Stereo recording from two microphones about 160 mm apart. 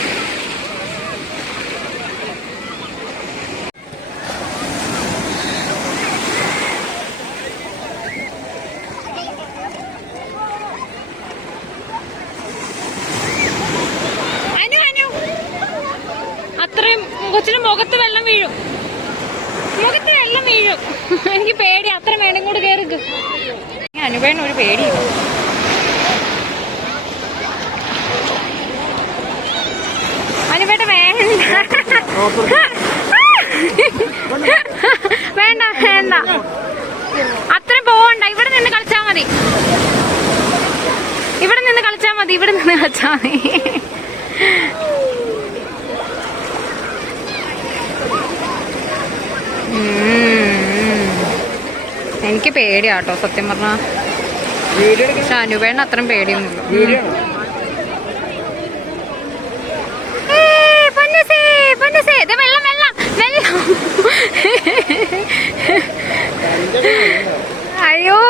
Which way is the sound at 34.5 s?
5° left (ahead or behind).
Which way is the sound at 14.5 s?
50° left (ahead or behind).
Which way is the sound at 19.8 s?
55° left (ahead or behind).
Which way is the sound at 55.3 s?
Centre (ahead or behind).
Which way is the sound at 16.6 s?
40° left (ahead or behind).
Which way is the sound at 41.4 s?
5° left (ahead or behind).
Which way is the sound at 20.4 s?
35° left (ahead or behind).